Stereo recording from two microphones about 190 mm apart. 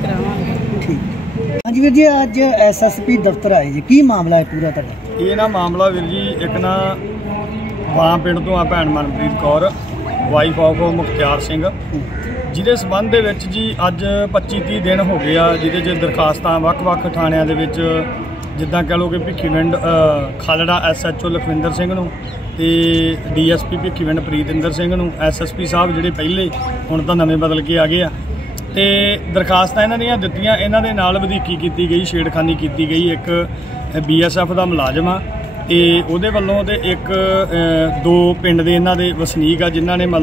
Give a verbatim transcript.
हाँ जी वीर जी, अज S S P दफ्तर आए जी, की मामला है पूरा तुहाडा? ये ना मामला वीर जी, एक ना वाम पिंड तो आ भैन मनप्रीत कौर वाइफ ऑफ मुख्तियार सिंह, जिहदे संबंध दे विच जी अज पच्ची तीह दिन हो गए आ, जिहदे च दरखास्तां वख-वख थाणिਆਂ दे विच जिद्दां कह लो कि Bhikhiwind Khalra S H O Lakhwinder Singh नूं ते D S P Bhikhiwind Preetinder Singh नूं, एस एस पी साहब जिहड़े पहले हुण तां नवें बदल के आ गए आ, ते दरखास्तां इन्हां दीयां दित्तियां। इन्हां दे नाल वधीकी कीती गई, छेड़खानी कीती गई। एक बी एस एफ दा मुलाजम आ ते उहदे वल्लों ते एक दो पिंड दे इन्हां दे वसनीक आ जिन्हां ने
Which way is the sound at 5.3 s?
Centre (ahead or behind).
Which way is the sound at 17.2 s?
Centre (ahead or behind).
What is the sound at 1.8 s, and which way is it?
Speech, 55° left (ahead or behind).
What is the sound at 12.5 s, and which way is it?
Speech, 25° left (ahead or behind).